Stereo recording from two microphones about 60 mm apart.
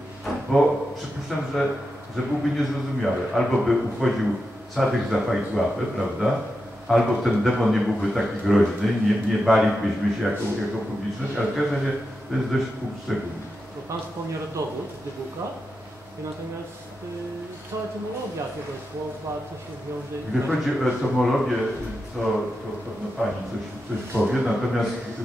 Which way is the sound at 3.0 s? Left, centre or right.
Centre.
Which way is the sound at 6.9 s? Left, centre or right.
Centre.